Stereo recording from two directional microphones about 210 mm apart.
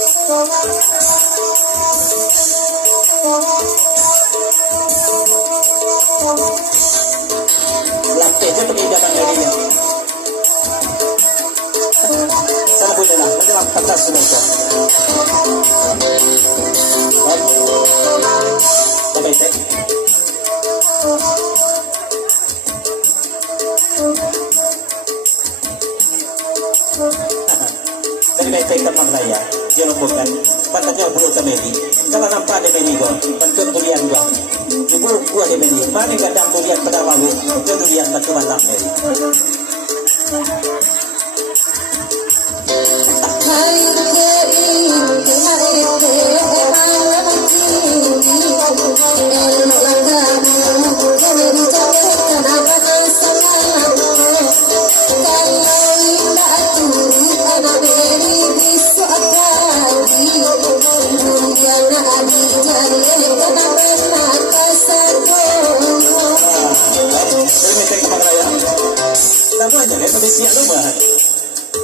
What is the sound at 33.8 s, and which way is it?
Music, 20° right (ahead or behind).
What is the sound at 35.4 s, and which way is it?
Music, 20° right (ahead or behind).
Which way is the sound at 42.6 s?
20° right (ahead or behind).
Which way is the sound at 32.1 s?
20° right (ahead or behind).